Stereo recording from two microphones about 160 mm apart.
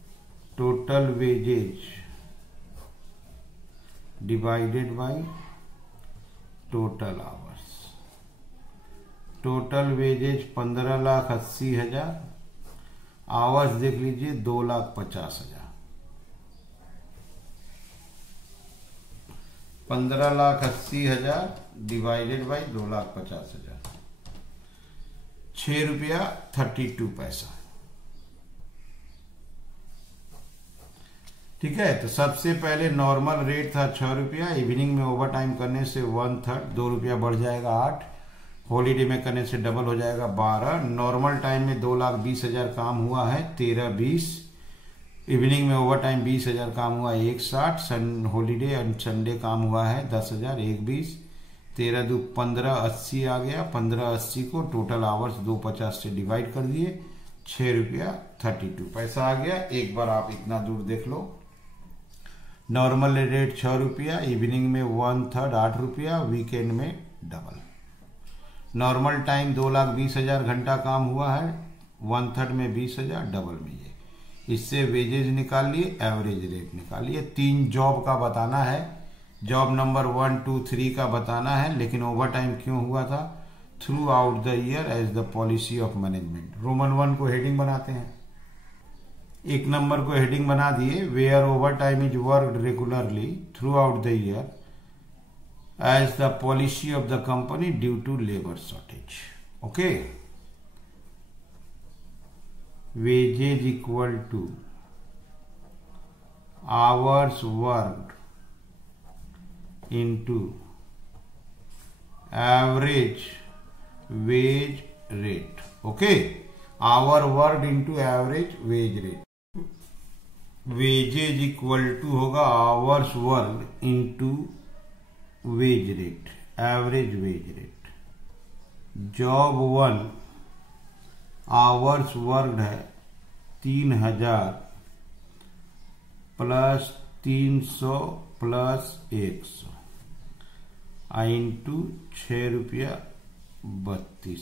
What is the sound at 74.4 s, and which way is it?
Speech, centre (ahead or behind).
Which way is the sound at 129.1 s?
15° right (ahead or behind).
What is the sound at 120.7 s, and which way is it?
Speech, centre (ahead or behind).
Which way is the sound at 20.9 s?
10° left (ahead or behind).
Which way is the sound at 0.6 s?
10° right (ahead or behind).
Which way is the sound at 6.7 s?
10° right (ahead or behind).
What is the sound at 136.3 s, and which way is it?
Speech, 15° right (ahead or behind).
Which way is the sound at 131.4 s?
20° right (ahead or behind).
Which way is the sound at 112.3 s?
5° right (ahead or behind).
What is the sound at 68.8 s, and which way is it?
Speech, centre (ahead or behind).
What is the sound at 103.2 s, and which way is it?
Speech, 10° right (ahead or behind).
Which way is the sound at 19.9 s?
10° left (ahead or behind).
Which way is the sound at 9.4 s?
10° right (ahead or behind).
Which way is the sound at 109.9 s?
5° right (ahead or behind).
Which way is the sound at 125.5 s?
15° right (ahead or behind).